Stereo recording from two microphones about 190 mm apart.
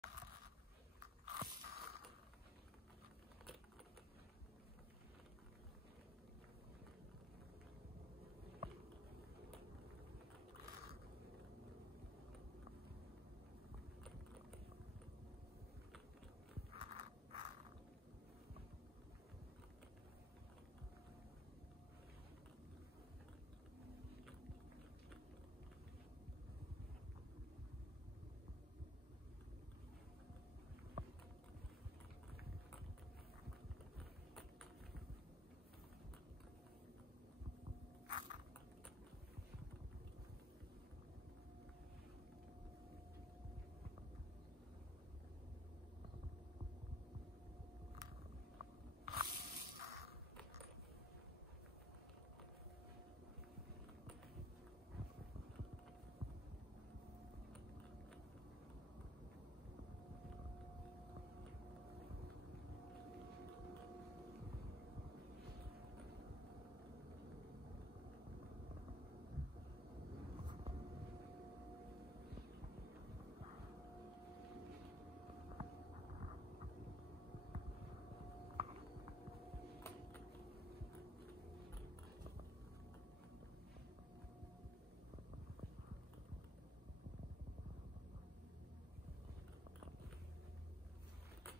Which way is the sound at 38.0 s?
35° right (ahead or behind).